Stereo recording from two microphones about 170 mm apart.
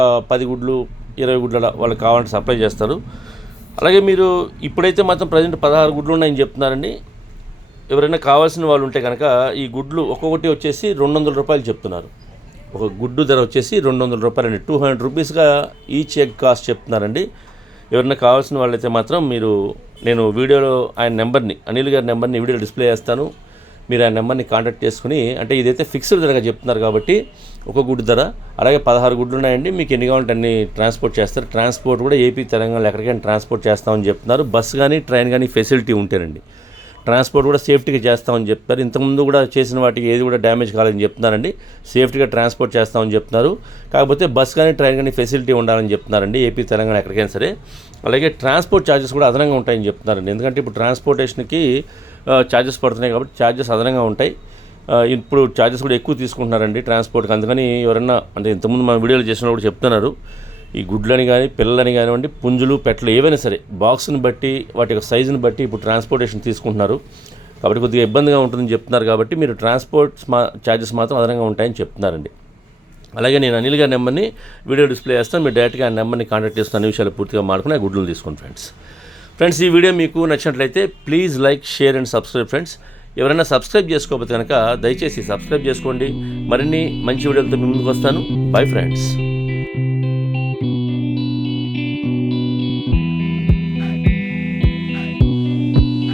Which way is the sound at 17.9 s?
Centre (ahead or behind).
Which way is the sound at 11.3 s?
40° right (ahead or behind).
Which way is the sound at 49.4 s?
30° right (ahead or behind).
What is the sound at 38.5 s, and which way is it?
Speech, 15° right (ahead or behind).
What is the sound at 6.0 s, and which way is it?
Speech, 35° right (ahead or behind).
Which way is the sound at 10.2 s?
15° right (ahead or behind).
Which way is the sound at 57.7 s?
20° right (ahead or behind).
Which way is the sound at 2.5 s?
5° right (ahead or behind).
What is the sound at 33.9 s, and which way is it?
Speech, 15° right (ahead or behind).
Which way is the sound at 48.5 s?
15° right (ahead or behind).